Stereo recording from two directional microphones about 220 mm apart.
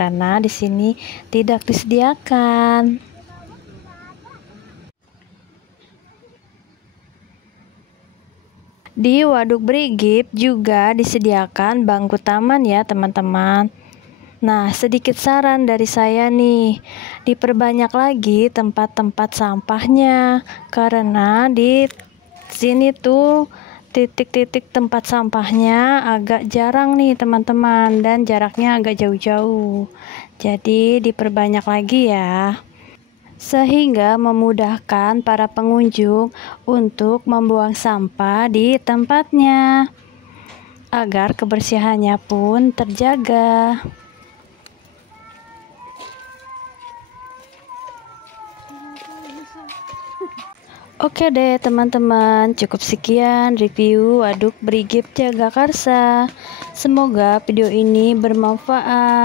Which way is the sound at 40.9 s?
45° left (ahead or behind).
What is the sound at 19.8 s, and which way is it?
Speech, 45° left (ahead or behind).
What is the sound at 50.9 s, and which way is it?
Speech, 45° left (ahead or behind).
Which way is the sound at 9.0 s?
45° left (ahead or behind).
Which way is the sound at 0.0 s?
45° left (ahead or behind).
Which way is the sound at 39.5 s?
45° left (ahead or behind).